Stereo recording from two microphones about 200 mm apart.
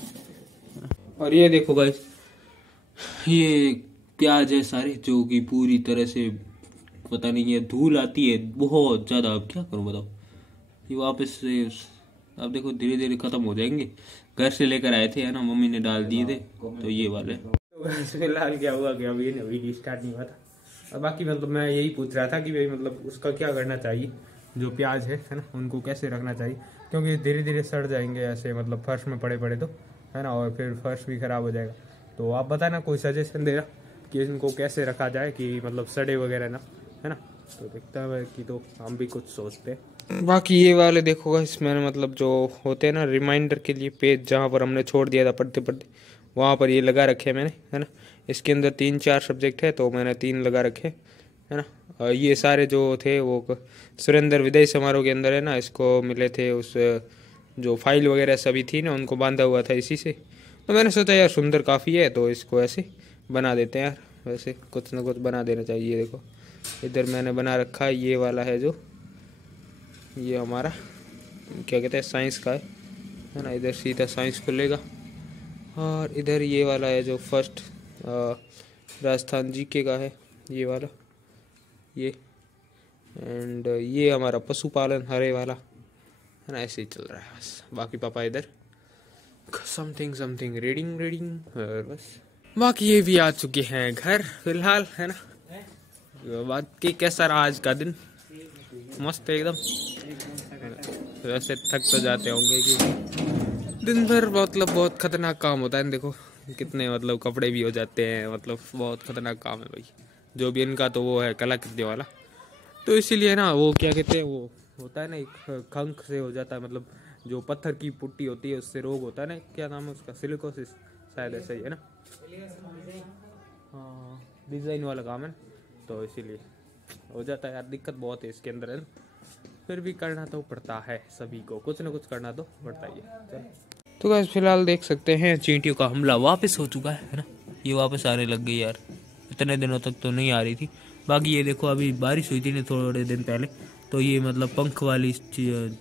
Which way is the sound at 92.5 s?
Centre (ahead or behind).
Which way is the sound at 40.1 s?
Centre (ahead or behind).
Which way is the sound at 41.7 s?
5° right (ahead or behind).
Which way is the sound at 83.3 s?
5° left (ahead or behind).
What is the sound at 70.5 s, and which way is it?
A man's voice, centre (ahead or behind).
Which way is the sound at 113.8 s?
40° right (ahead or behind).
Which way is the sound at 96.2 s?
Centre (ahead or behind).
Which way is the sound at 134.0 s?
Centre (ahead or behind).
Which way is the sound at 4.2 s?
Centre (ahead or behind).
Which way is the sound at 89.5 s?
15° right (ahead or behind).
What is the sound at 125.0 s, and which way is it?
A man's voice, 5° right (ahead or behind).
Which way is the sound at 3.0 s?
Centre (ahead or behind).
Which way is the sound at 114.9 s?
10° right (ahead or behind).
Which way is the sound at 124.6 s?
10° right (ahead or behind).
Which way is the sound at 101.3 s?
5° left (ahead or behind).